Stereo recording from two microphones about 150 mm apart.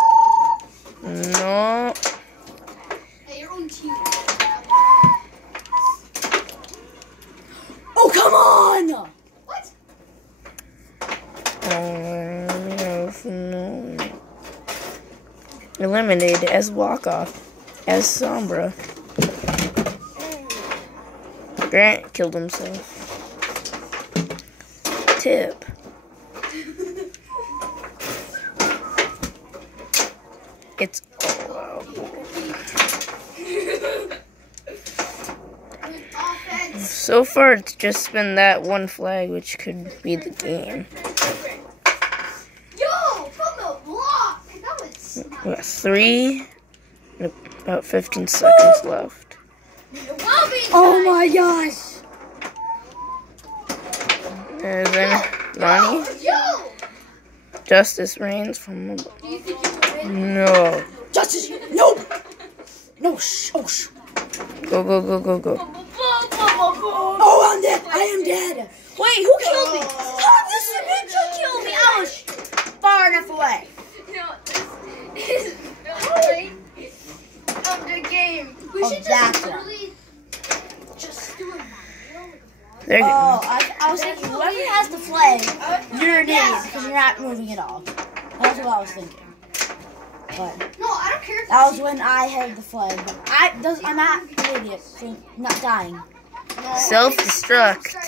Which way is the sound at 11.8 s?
5° left (ahead or behind).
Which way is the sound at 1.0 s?
10° left (ahead or behind).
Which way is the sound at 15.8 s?
15° left (ahead or behind).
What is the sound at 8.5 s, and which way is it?
Groan, 90° right.